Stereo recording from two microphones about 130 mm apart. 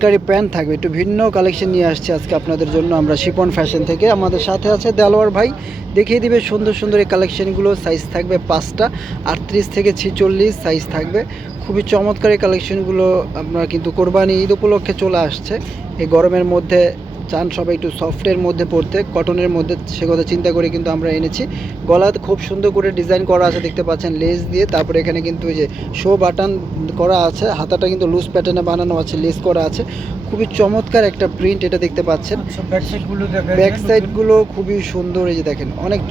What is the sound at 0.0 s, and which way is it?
Speech, centre (ahead or behind).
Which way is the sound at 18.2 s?
Centre (ahead or behind).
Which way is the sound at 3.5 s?
10° left (ahead or behind).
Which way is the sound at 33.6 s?
Centre (ahead or behind).